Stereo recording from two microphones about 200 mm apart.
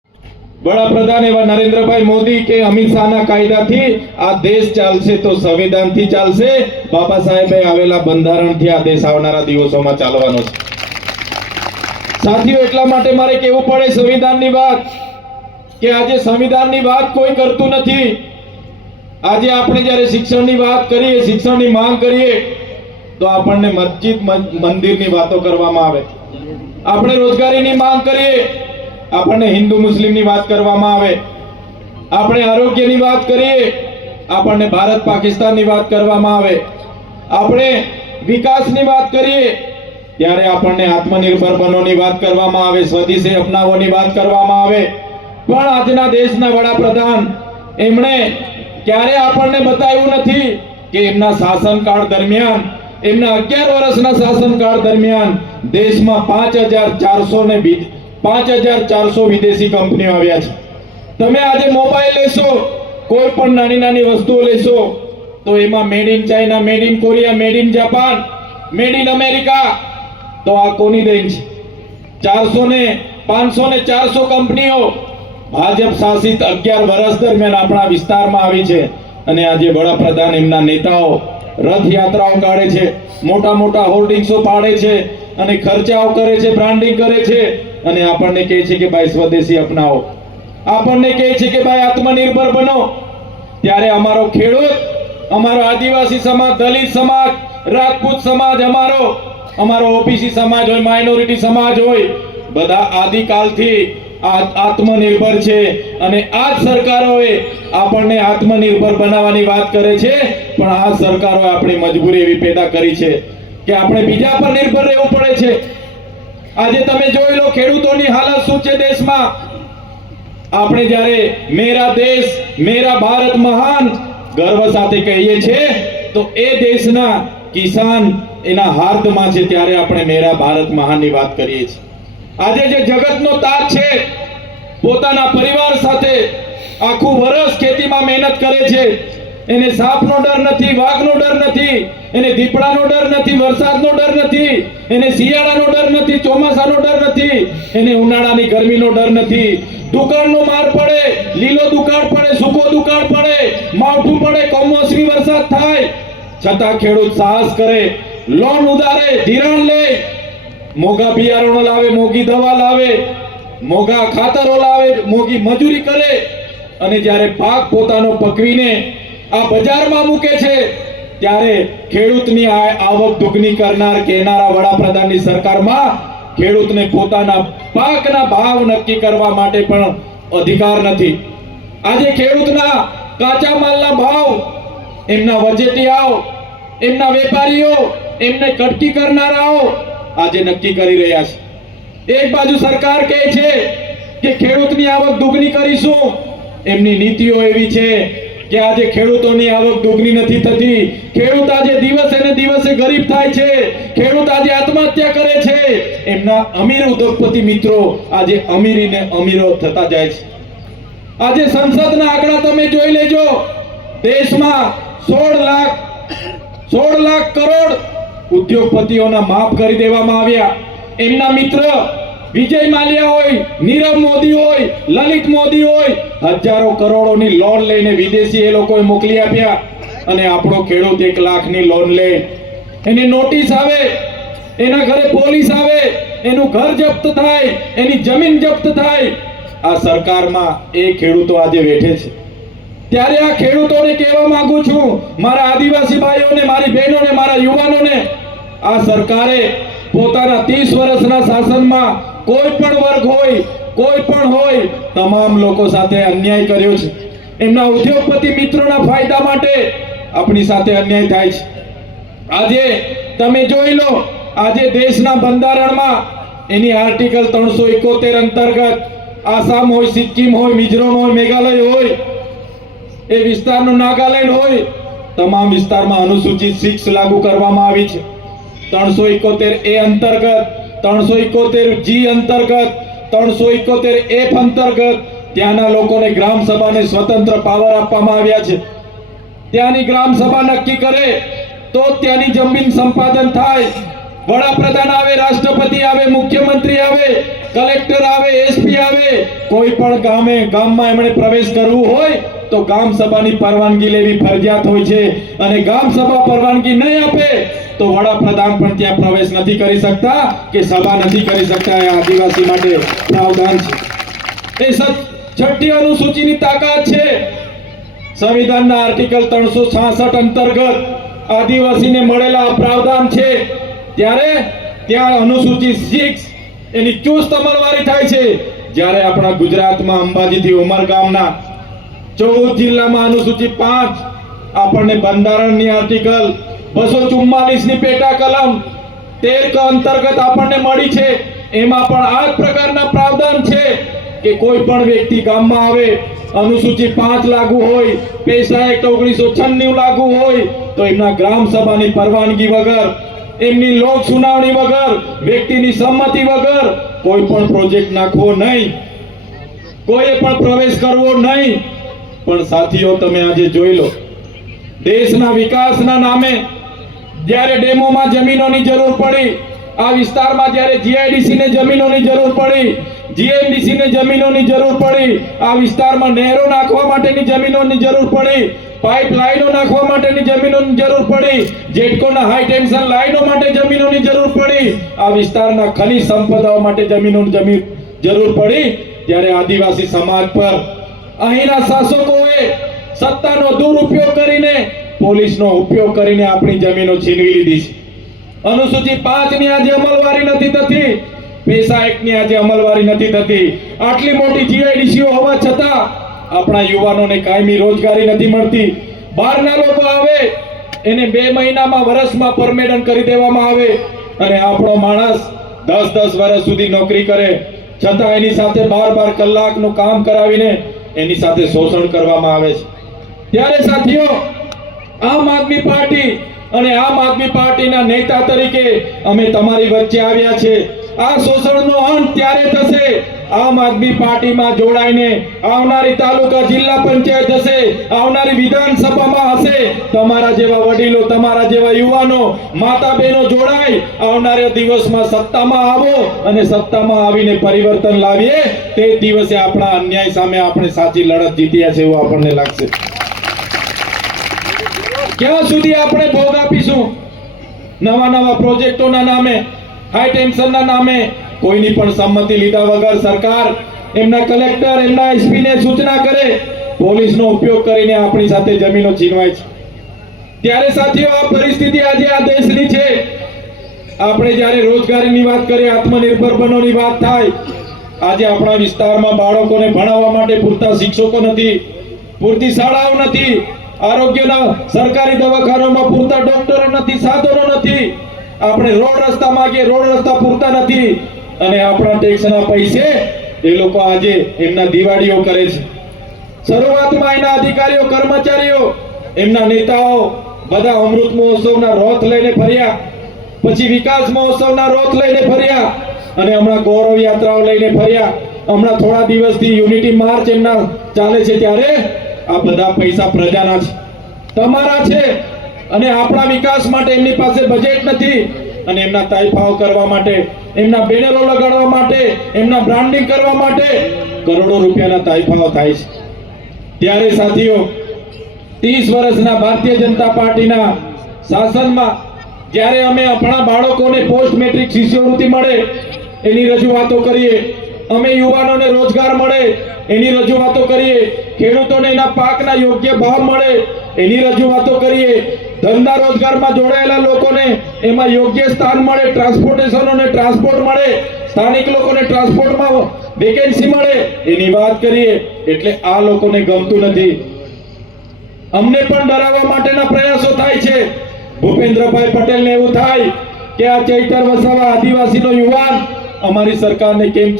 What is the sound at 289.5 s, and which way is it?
A man's voice, 55° right (ahead or behind).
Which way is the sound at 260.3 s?
55° right (ahead or behind).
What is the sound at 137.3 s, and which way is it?
A man's voice, 55° right (ahead or behind).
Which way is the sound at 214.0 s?
55° right (ahead or behind).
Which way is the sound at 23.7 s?
60° right (ahead or behind).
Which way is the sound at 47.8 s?
60° right (ahead or behind).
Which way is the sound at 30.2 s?
60° right (ahead or behind).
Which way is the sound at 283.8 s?
60° right (ahead or behind).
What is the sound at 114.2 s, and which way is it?
A man's voice, 55° right (ahead or behind).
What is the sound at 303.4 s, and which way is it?
A man's voice, 55° right (ahead or behind).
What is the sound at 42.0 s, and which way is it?
A man's voice, 60° right (ahead or behind).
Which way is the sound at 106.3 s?
60° right (ahead or behind).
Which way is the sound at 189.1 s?
55° right (ahead or behind).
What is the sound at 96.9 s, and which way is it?
A man's voice, 55° right (ahead or behind).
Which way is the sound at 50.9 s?
60° right (ahead or behind).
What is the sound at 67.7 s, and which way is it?
A man's voice, 60° right (ahead or behind).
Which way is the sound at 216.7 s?
60° right (ahead or behind).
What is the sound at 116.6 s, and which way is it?
A man's voice, 55° right (ahead or behind).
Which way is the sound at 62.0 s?
60° right (ahead or behind).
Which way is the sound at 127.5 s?
55° right (ahead or behind).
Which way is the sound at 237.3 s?
60° right (ahead or behind).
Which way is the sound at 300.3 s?
55° right (ahead or behind).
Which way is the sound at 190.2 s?
55° right (ahead or behind).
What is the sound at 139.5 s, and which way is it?
A man's voice, 55° right (ahead or behind).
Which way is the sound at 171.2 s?
55° right (ahead or behind).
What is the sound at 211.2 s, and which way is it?
A man's voice, 60° right (ahead or behind).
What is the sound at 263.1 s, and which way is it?
A man's voice, 55° right (ahead or behind).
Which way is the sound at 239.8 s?
55° right (ahead or behind).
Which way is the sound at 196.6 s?
55° right (ahead or behind).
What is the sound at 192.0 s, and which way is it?
A man's voice, 60° right (ahead or behind).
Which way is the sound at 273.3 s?
55° right (ahead or behind).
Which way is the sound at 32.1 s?
60° right (ahead or behind).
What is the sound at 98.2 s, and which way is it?
A man's voice, 55° right (ahead or behind).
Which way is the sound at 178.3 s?
55° right (ahead or behind).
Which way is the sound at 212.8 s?
55° right (ahead or behind).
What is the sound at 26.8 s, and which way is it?
A man's voice, 60° right (ahead or behind).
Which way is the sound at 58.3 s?
60° right (ahead or behind).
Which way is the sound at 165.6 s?
55° right (ahead or behind).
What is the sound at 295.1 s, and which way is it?
A man's voice, 60° right (ahead or behind).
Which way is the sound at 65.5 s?
60° right (ahead or behind).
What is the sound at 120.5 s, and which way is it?
A man's voice, 60° right (ahead or behind).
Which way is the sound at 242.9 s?
55° right (ahead or behind).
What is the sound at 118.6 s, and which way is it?
A man's voice, 55° right (ahead or behind).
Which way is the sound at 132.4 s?
50° right (ahead or behind).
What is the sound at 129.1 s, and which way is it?
A man's voice, 55° right (ahead or behind).